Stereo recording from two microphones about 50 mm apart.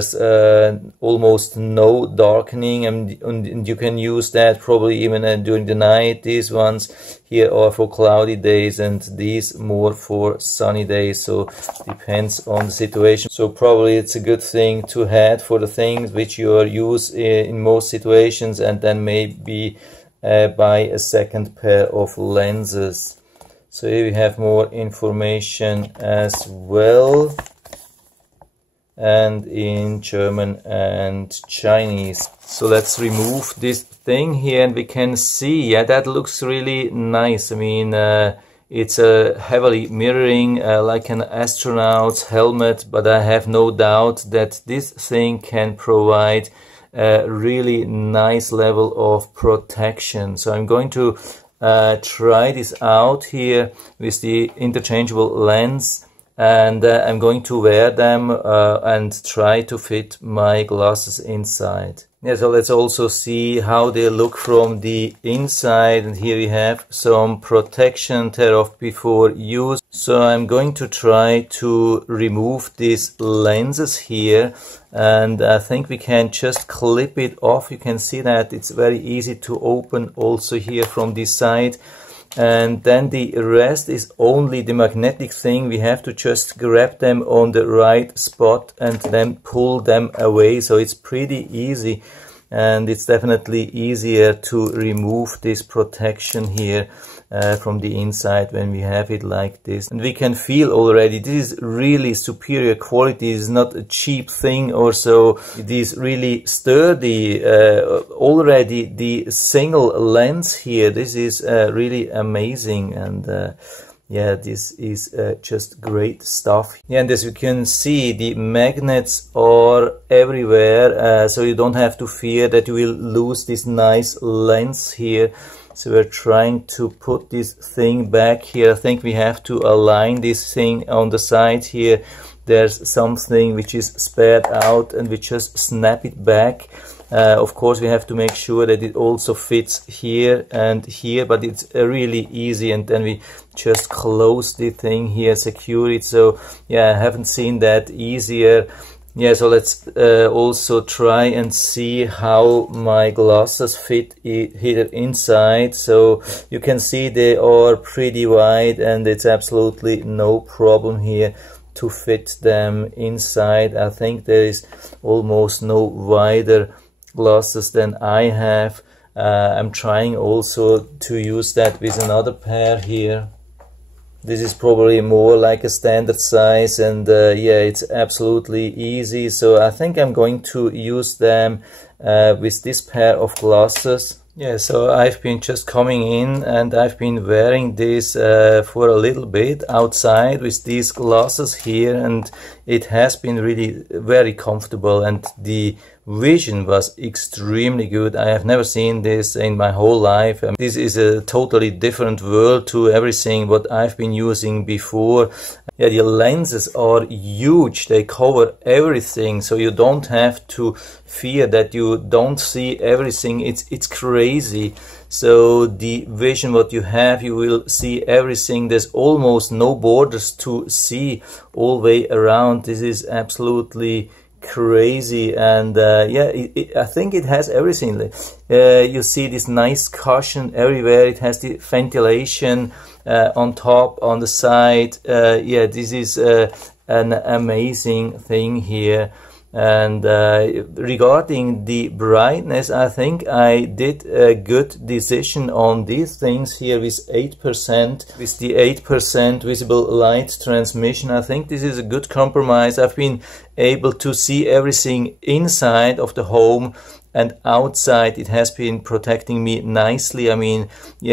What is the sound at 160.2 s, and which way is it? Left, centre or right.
Speech, right.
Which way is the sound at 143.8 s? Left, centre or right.
Right.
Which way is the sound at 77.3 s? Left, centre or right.
Right.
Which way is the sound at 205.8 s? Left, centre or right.
Right.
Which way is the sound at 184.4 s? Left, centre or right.
Centre.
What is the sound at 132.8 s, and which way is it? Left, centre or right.
Speech, right.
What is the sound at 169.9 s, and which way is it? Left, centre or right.
Speech, right.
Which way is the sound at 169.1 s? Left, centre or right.
Centre.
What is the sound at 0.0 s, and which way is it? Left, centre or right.
Speech, right.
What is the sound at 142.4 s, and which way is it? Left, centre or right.
Speech, right.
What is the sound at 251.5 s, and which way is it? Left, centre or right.
Speech, right.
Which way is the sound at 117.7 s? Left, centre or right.
Centre.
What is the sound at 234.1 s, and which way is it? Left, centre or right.
Speech, centre.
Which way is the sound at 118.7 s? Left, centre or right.
Right.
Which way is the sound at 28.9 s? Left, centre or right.
Right.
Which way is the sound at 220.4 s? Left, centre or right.
Right.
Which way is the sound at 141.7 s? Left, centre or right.
Right.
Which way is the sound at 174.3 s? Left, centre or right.
Right.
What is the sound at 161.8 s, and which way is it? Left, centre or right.
Speech, right.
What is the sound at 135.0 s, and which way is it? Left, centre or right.
Speech, right.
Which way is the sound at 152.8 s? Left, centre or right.
Right.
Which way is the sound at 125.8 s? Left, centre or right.
Right.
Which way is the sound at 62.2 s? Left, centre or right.
Right.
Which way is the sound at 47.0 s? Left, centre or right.
Right.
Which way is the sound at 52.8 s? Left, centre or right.
Right.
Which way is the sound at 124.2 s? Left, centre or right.
Right.